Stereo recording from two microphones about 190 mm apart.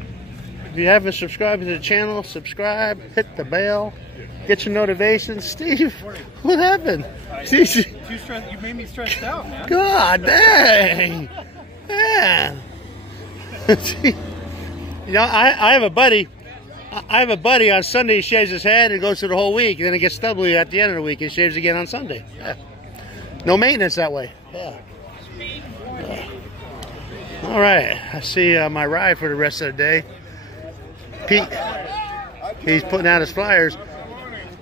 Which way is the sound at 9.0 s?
30° left (ahead or behind).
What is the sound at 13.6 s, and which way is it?
Speech, 25° left (ahead or behind).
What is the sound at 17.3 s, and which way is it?
A man's voice, 30° left (ahead or behind).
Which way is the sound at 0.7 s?
30° left (ahead or behind).